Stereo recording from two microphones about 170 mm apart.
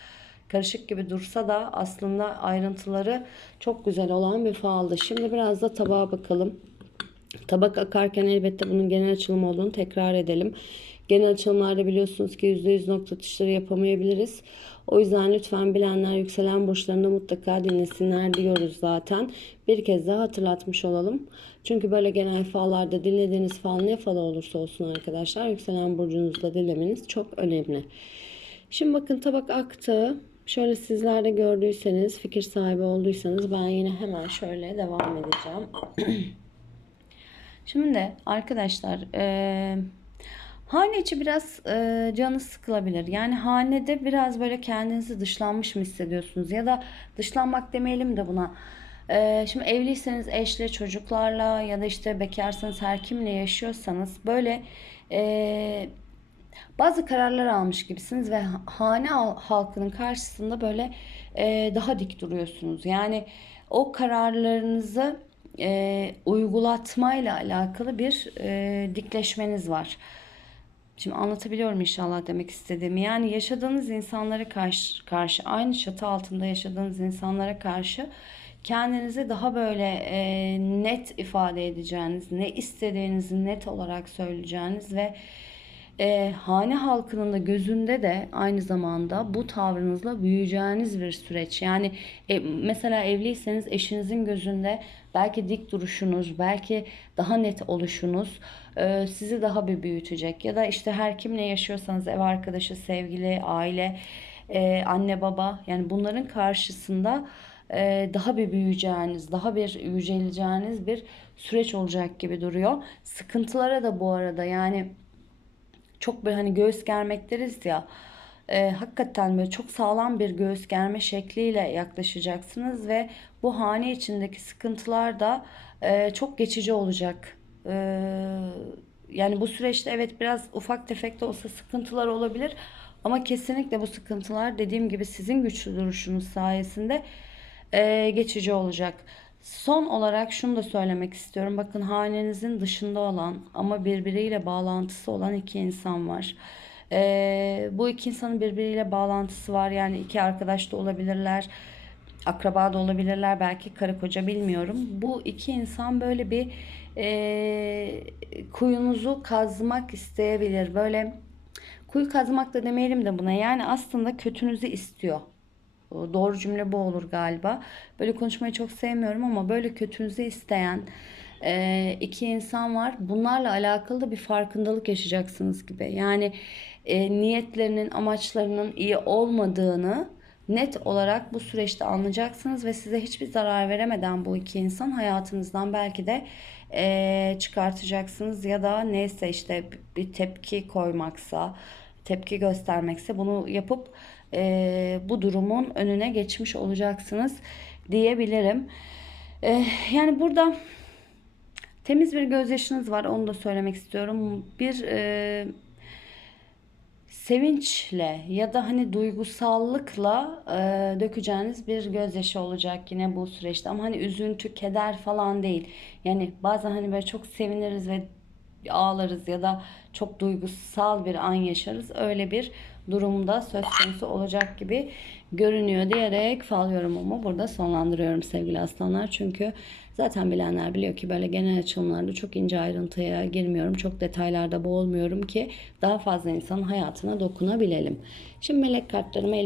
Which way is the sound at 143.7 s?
15° right (ahead or behind).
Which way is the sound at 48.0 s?
10° right (ahead or behind).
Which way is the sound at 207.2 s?
15° right (ahead or behind).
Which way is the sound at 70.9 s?
20° right (ahead or behind).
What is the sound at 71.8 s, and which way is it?
A woman's voice, 15° right (ahead or behind).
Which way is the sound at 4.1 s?
50° right (ahead or behind).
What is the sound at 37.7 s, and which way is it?
A woman's voice, 20° right (ahead or behind).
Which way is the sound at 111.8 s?
15° right (ahead or behind).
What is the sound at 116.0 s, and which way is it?
Speech, 15° right (ahead or behind).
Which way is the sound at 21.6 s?
45° right (ahead or behind).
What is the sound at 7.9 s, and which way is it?
A woman's voice, 35° right (ahead or behind).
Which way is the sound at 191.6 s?
15° right (ahead or behind).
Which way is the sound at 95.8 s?
25° right (ahead or behind).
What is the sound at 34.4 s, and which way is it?
A woman's voice, 5° right (ahead or behind).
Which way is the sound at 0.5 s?
20° right (ahead or behind).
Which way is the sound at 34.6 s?
20° right (ahead or behind).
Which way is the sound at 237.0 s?
50° right (ahead or behind).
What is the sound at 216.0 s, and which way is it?
A woman's voice, 15° right (ahead or behind).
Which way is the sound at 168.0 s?
20° right (ahead or behind).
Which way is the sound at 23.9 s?
45° right (ahead or behind).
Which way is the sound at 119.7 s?
15° right (ahead or behind).